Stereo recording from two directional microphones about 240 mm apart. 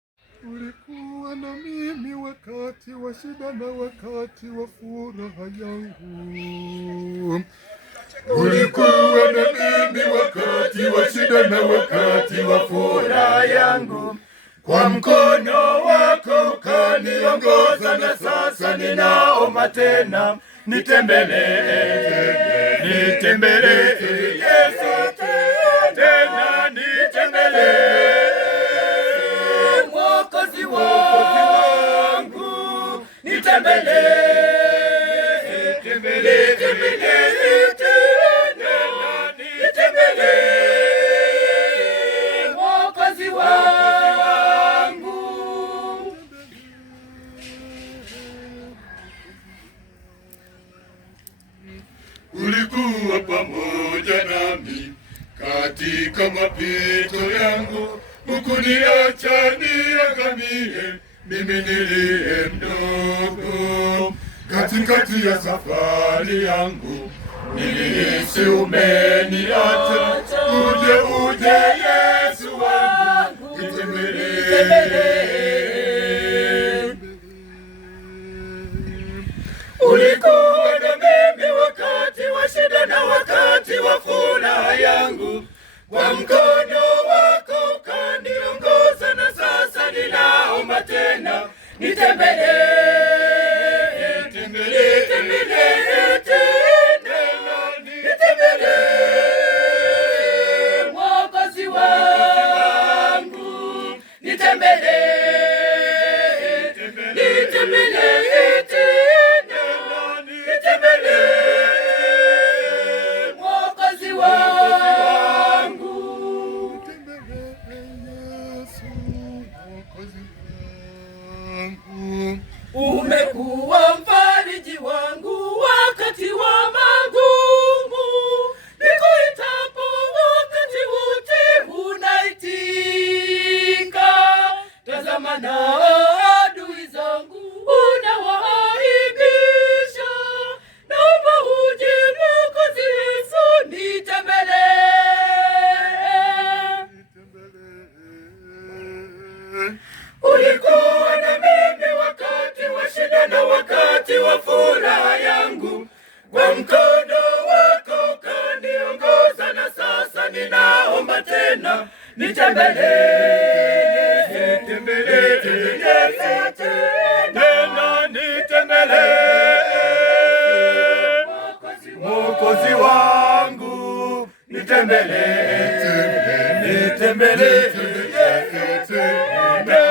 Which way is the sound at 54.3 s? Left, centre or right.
Right.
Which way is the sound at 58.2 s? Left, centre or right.
Right.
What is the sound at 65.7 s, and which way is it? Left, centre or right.
Mantra, right.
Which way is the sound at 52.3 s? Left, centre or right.
Right.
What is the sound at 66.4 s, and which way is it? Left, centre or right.
Speech, right.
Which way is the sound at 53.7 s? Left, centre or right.
Centre.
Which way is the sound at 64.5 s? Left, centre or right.
Right.